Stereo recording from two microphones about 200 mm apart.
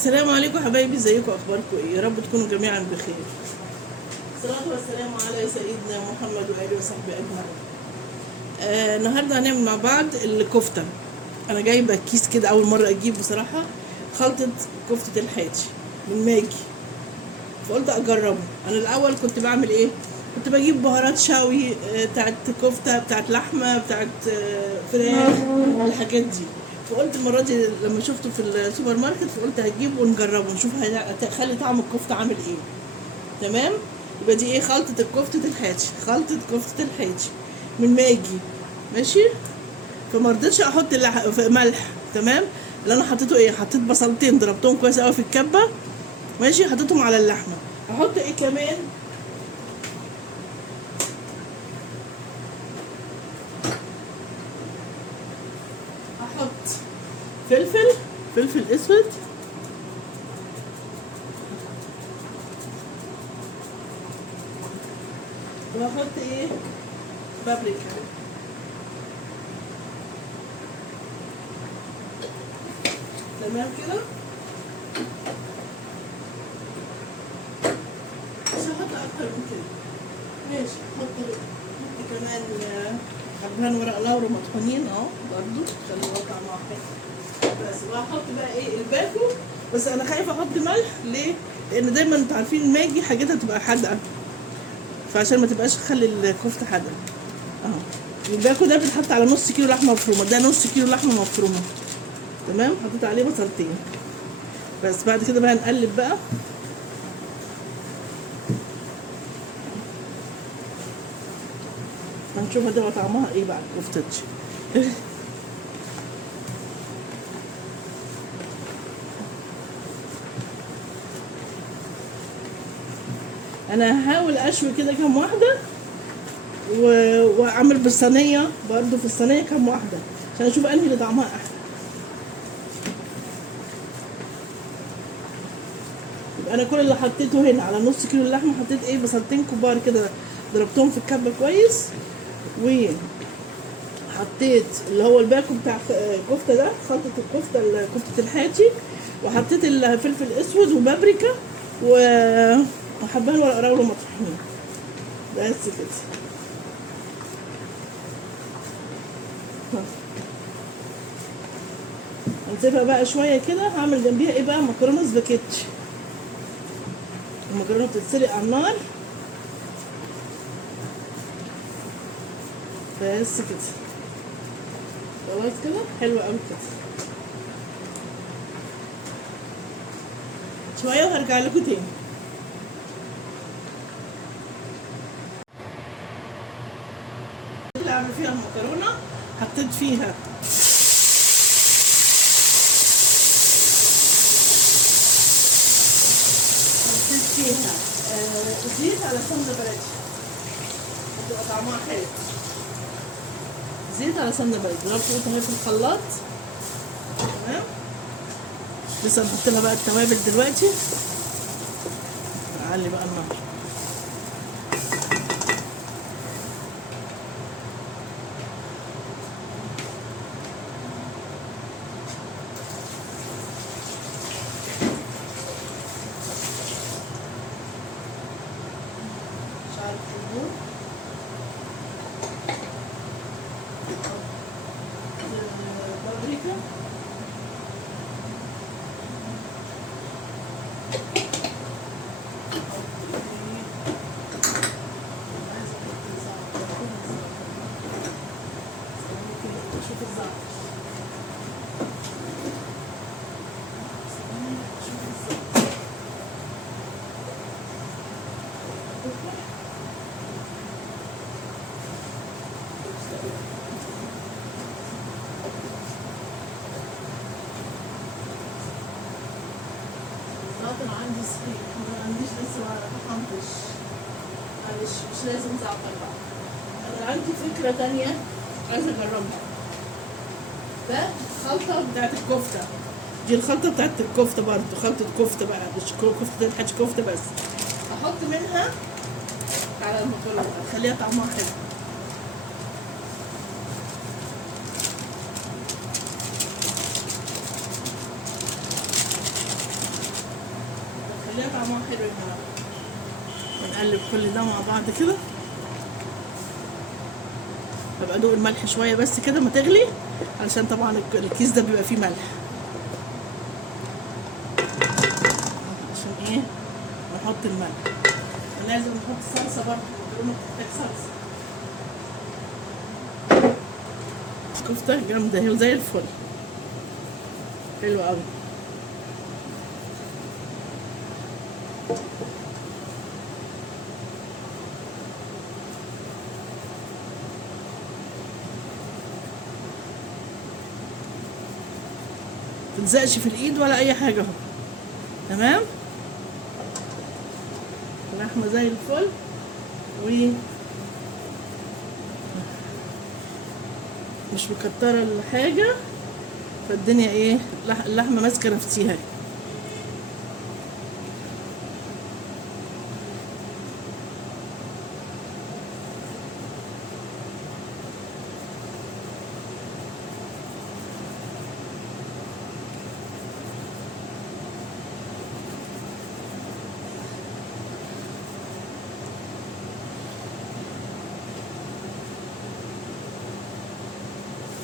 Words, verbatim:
السلام عليكم حبايبي، ازيكم؟ اخباركم ايه؟ يا رب تكونوا جميعا بخير. الصلاه والسلام على سيدنا محمد واله وصحبه اجمعين. آه النهارده هنعمل مع بعض الكفته. انا جايبه كيس كده اول مره اجيب بصراحه خلطه كفته الحاتي من ماجي، فقلت اجربه. انا الاول كنت بعمل ايه؟ كنت بجيب بهارات شاوي بتاعت كفته، بتاعت لحمه، بتاعت فراخ، الحاجات دي. فقلت المره دي لما شفته في السوبر ماركت فقلت هجيبه ونجربه نشوف هيخلي طعم الكفته عامل ايه. تمام؟ يبقى دي ايه؟ خلطه الكفته الحاتي، خلطه كفته الحاتي من ماجي. ماشي؟ فما رضيتش احط ملح. تمام؟ اللي انا حطيته ايه؟ حطيت بصلتين ضربتهم كويس قوي في الكبه. ماشي؟ حطيتهم على اللحمه. هحط ايه كمان؟ فلفل فلفل اسود، وهحط ايه؟ بابريكا. تمام كده؟ مش هحط اكتر من كده. ماشي. هحط كمان حبهان ورق لورا مطحونين اهو برضو خلي طعمها حلو. بس وهحط بقى ايه؟ الباكو. بس انا خايفه احط ملح. ليه؟ لان دايما انتوا عارفين ماجي حاجتها بتبقى حادقه، فعشان ما تبقاش تخلي الكفته حادقه اهو. الباكو ده بيتحط على نص كيلو لحمه مفرومه، ده نص كيلو لحمه مفرومه. تمام؟ حطيت عليه بصلتين. بس بعد كده بقى نقلب بقى. هنشوف هتبقى طعمها ايه بقى الكفته دي. انا هحاول اشوي كده كام واحده و... واعمل بالصينيه برضو في الصينيه كام واحده عشان اشوف انهي اللي طعمها احلى. يبقى انا كل اللي حطيته هنا على نص كيلو اللحمه حطيت ايه؟ بصلتين كبار كده ضربتهم في الكبه كويس، وحطيت اللي هو الباكو بتاع الكفته ده، خلطه الكفته كفته الحاتي، وحطيت الفلفل الاسود وبابريكا و وحبهان ورق لورا مطحونين. بس كده. هنسيبها بقى شويه كده. هعمل جنبيها ايه بقى؟ مكرونه سباكيتي. المكرونه بتتسلق على النار. بس كده. خلاص كده حلوه قوي كده. شويه وهرجع لكم تاني. اعمل فيها المكرونه. حطيت فيها حطيت فيها آه زيت على سمنه بلدي هتبقى طعمها حلو. زيت على سمنه بلدي ضربت قلت اهي في الخلاط. تمام؟ لسه هنحط لها بقى التوابل دلوقتي. نعلي بقى النار. انا عندي سكين ما عنديش لسه ما فهمتش، معلش مش لازم زعتر بقى. انا عندي فكره تانية عايزه اجربها. ده الخلطه بتاعت الكفته، دي الخلطه بتاعت الكفته برضه، خلطه كفته بقى مش كفته ده حاجه كفته بس. احط منها على المكرونه اخليها طعمها حلو. خليها طعمها حلو يا جماعه. ونقلب كل ده مع بعض كده. ببقى ادوق الملح شويه بس كده ما تغلي، علشان طبعا الكيس ده بيبقى فيه ملح، عشان ايه نحط الملح. ولازم نحط صلصه برضه، المكرونه بتحتاج صلصه. كفته جامده اهي وزي الفل، حلوه قوي. متلزقش في الايد ولا اي حاجه اهو، تمام. اللحمه زي الفل و مش مكتره الحاجه، فالدنيا ايه اللحمه ماسكه نفسيها.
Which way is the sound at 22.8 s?
55° right (ahead or behind).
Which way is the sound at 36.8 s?
35° right (ahead or behind).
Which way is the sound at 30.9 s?
30° right (ahead or behind).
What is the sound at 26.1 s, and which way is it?
A woman's voice, 35° right (ahead or behind).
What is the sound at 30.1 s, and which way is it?
Speech, 55° right (ahead or behind).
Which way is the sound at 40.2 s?
60° right (ahead or behind).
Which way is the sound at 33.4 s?
30° right (ahead or behind).